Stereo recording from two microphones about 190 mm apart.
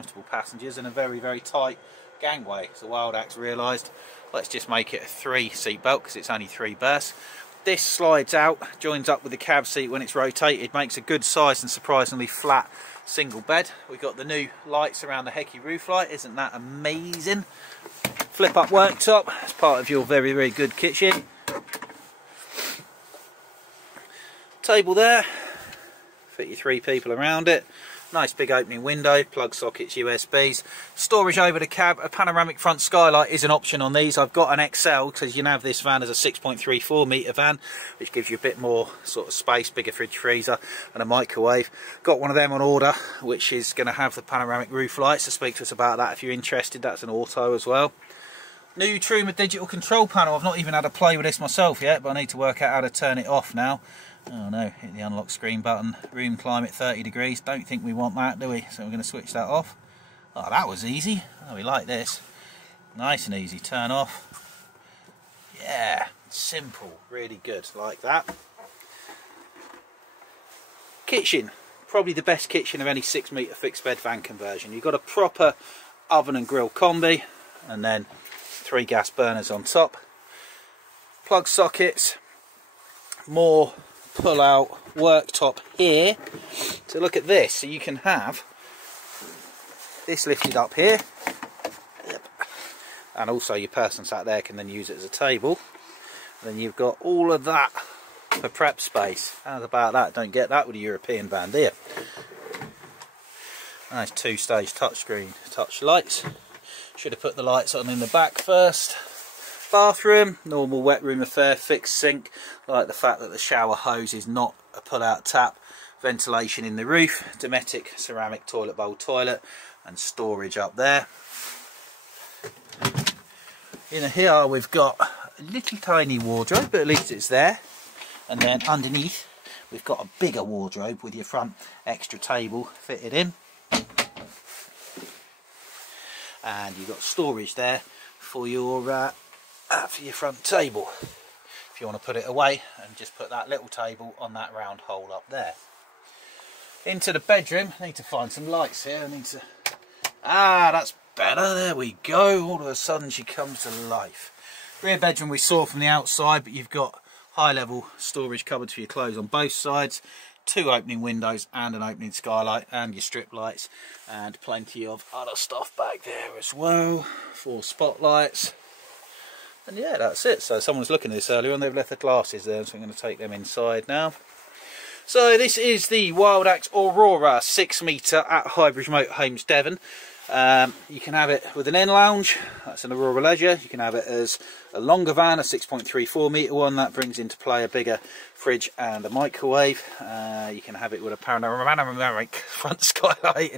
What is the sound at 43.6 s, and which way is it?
Speech, 5° right (ahead or behind).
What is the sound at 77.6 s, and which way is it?
Speech, 15° right (ahead or behind).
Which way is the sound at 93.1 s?
10° right (ahead or behind).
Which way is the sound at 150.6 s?
5° left (ahead or behind).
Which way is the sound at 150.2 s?
10° left (ahead or behind).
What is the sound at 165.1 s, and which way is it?
Speech, 5° left (ahead or behind).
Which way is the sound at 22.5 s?
5° right (ahead or behind).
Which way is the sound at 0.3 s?
15° left (ahead or behind).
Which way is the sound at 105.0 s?
15° right (ahead or behind).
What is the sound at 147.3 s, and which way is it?
Speech, 15° left (ahead or behind).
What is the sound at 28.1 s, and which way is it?
Speech, 10° right (ahead or behind).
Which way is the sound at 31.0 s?
Centre (ahead or behind).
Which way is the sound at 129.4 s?
5° left (ahead or behind).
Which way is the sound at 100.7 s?
Centre (ahead or behind).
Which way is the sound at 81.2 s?
10° right (ahead or behind).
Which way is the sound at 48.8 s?
10° right (ahead or behind).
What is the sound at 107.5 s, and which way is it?
Speech, 25° right (ahead or behind).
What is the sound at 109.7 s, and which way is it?
Speech, 10° right (ahead or behind).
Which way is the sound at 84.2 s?
30° right (ahead or behind).